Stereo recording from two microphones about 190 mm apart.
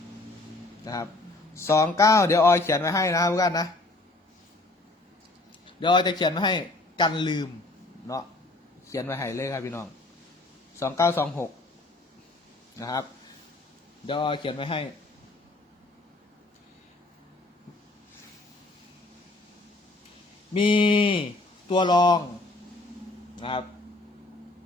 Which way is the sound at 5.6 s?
25° left (ahead or behind).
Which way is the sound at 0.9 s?
20° left (ahead or behind).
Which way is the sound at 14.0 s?
25° left (ahead or behind).